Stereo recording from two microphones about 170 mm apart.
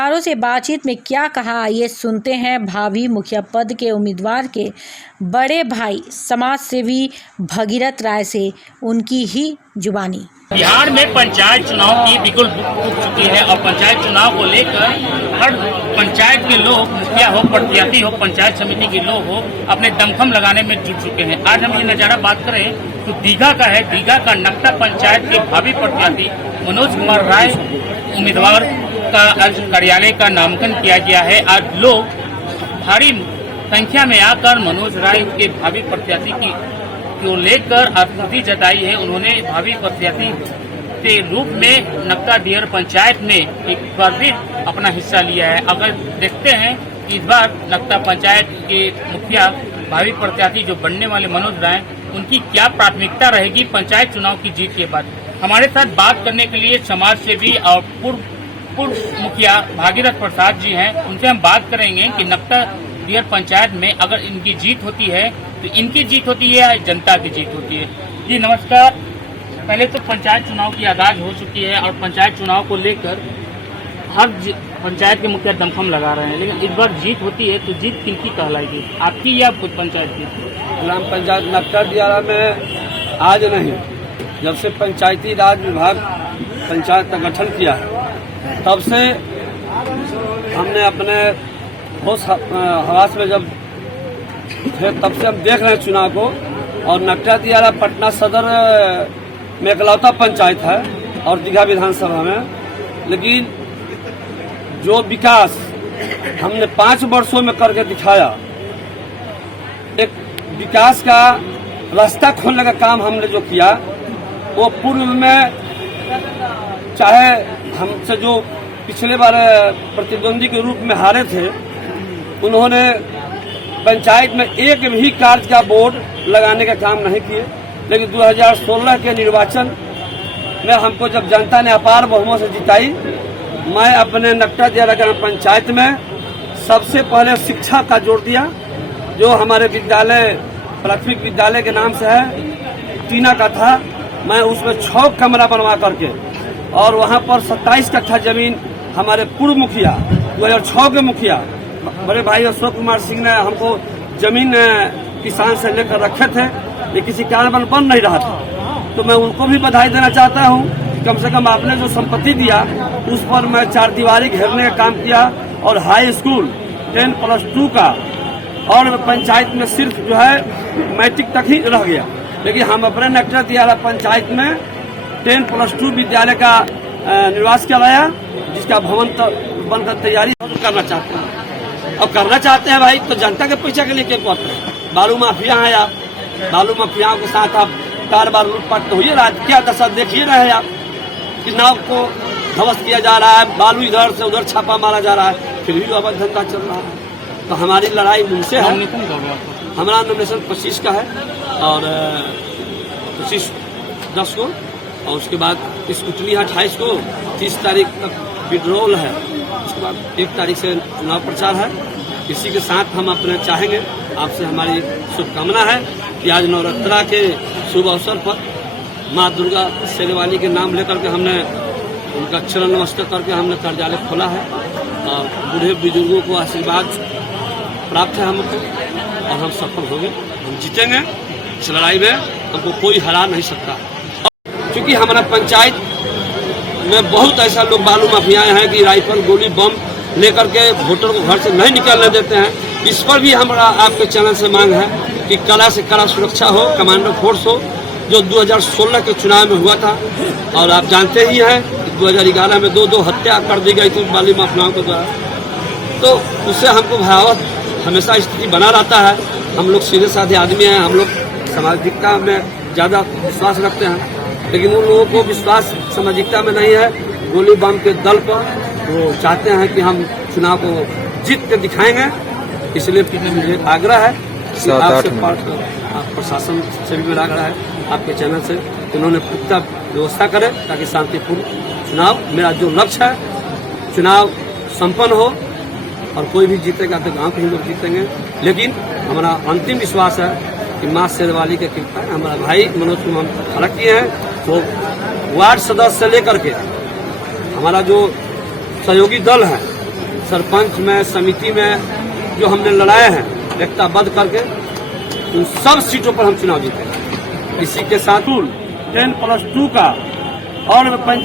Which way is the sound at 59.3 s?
20° right (ahead or behind).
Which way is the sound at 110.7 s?
15° right (ahead or behind).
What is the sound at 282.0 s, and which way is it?
Speech, centre (ahead or behind).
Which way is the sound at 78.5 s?
20° left (ahead or behind).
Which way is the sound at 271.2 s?
Centre (ahead or behind).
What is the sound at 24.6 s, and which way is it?
A man's voice, 20° right (ahead or behind).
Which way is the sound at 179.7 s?
20° right (ahead or behind).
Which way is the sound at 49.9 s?
20° right (ahead or behind).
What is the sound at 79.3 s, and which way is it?
Speech, 30° left (ahead or behind).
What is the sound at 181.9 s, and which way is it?
A man's voice, 15° right (ahead or behind).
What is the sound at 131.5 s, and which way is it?
A man's voice, 20° right (ahead or behind).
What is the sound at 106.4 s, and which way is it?
A man's voice, 25° right (ahead or behind).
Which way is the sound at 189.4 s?
20° right (ahead or behind).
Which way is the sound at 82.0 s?
20° right (ahead or behind).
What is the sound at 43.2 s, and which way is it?
A man's voice, 65° right (ahead or behind).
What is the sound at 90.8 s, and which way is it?
Speech, 20° right (ahead or behind).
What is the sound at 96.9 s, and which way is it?
A man's voice, 25° right (ahead or behind).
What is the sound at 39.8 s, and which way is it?
A man's voice, 15° right (ahead or behind).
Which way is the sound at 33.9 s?
15° right (ahead or behind).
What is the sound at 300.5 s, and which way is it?
A man's voice, centre (ahead or behind).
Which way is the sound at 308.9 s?
15° right (ahead or behind).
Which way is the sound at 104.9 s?
20° right (ahead or behind).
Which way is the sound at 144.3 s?
20° right (ahead or behind).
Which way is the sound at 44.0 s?
20° right (ahead or behind).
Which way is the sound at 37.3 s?
15° right (ahead or behind).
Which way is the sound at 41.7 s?
20° right (ahead or behind).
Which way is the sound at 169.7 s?
20° right (ahead or behind).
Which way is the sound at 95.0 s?
25° right (ahead or behind).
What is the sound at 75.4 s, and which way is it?
Speech, 15° left (ahead or behind).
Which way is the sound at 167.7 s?
15° right (ahead or behind).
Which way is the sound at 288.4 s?
Centre (ahead or behind).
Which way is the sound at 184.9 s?
15° right (ahead or behind).